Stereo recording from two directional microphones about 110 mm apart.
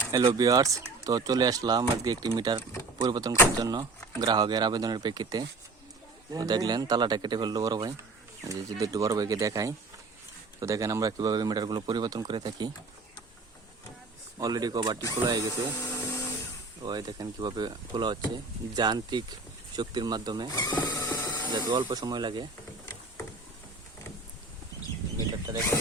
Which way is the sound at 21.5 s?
40° right (ahead or behind).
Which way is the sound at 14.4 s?
35° right (ahead or behind).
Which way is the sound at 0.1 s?
35° right (ahead or behind).